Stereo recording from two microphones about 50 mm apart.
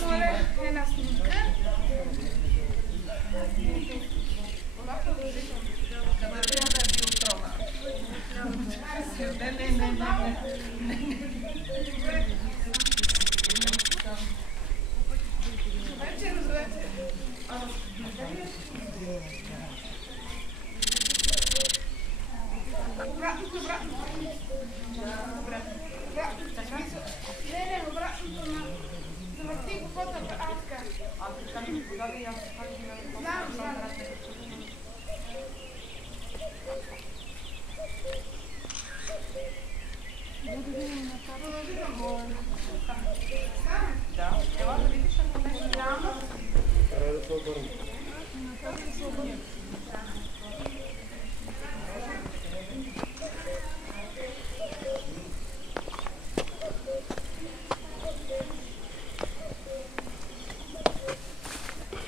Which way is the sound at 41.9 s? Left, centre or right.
Centre.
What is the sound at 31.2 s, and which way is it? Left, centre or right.
Speech, centre.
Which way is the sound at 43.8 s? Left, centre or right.
Centre.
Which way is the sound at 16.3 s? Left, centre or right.
Right.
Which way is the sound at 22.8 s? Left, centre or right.
Centre.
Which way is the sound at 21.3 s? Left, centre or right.
Centre.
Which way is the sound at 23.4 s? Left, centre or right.
Right.